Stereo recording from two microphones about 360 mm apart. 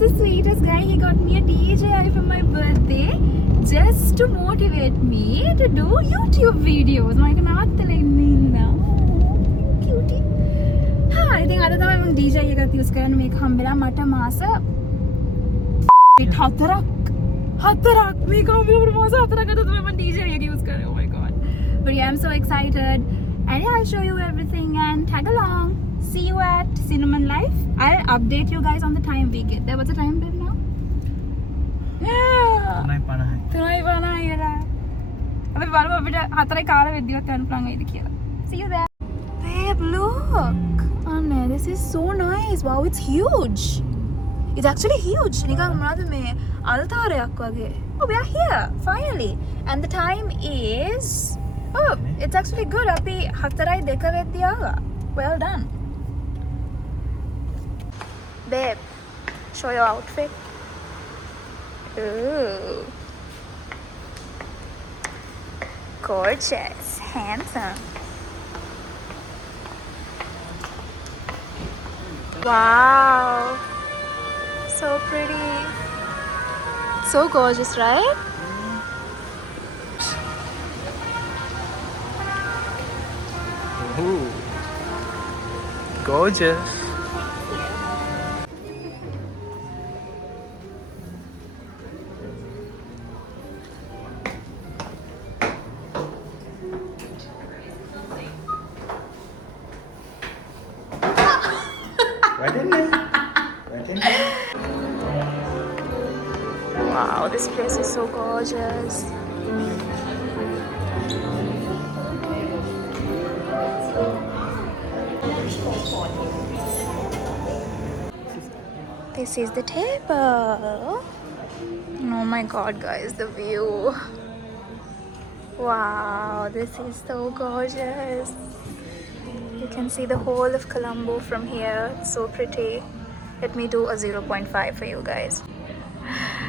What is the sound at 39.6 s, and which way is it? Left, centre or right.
A child's voice, centre.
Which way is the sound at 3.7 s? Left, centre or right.
Centre.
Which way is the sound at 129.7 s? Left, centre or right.
Centre.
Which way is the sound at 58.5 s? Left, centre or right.
Centre.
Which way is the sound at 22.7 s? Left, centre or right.
Centre.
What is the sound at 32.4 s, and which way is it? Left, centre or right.
Speech, centre.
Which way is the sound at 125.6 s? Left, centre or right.
Centre.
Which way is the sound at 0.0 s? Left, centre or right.
Left.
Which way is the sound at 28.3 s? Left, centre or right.
Centre.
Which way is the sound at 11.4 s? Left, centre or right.
Centre.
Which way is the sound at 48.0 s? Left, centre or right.
Centre.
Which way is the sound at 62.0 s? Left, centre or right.
Centre.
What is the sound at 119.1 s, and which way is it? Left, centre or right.
A woman's voice, centre.